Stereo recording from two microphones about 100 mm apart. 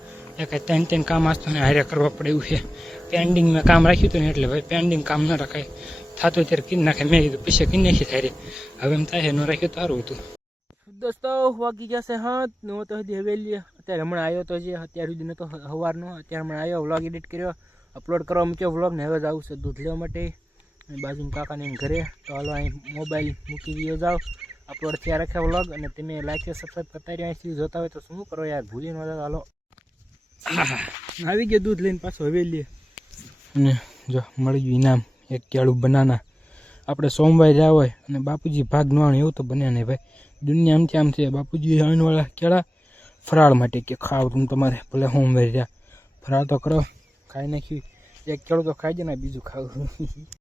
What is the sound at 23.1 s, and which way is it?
Speech, 25° right (ahead or behind).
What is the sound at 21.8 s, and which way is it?
Speech, centre (ahead or behind).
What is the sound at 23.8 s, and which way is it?
Speech, 25° right (ahead or behind).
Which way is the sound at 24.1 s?
5° right (ahead or behind).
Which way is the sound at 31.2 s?
30° right (ahead or behind).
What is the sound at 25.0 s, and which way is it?
Speech, 35° right (ahead or behind).